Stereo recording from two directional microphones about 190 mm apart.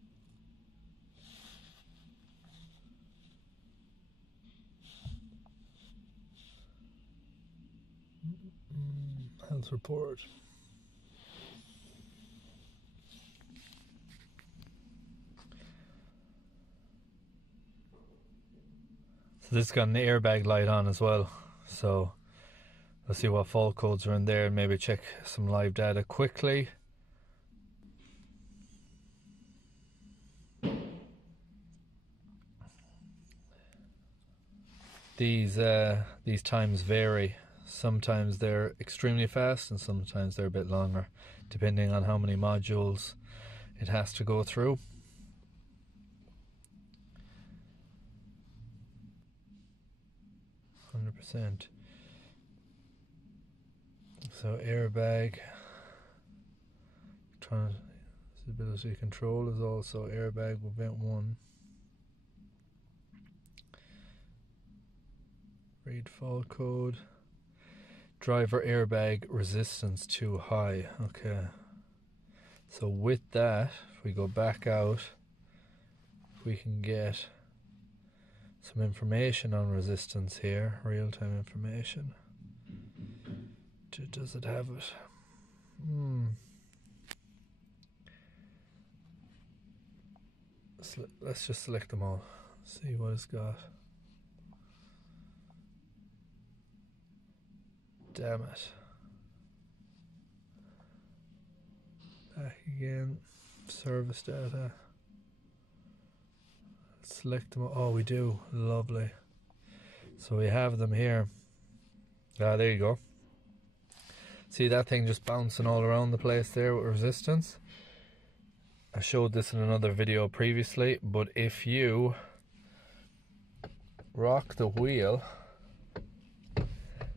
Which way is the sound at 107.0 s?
10° right (ahead or behind).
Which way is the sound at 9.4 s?
20° right (ahead or behind).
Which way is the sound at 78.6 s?
10° right (ahead or behind).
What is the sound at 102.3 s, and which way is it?
Speech, 10° right (ahead or behind).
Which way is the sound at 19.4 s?
10° right (ahead or behind).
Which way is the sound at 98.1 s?
10° right (ahead or behind).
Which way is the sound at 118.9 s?
10° right (ahead or behind).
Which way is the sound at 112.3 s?
10° right (ahead or behind).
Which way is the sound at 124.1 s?
15° right (ahead or behind).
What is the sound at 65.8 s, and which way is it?
Speech, 10° right (ahead or behind).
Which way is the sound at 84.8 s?
5° right (ahead or behind).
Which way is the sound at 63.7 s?
10° right (ahead or behind).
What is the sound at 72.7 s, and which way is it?
Speech, 10° right (ahead or behind).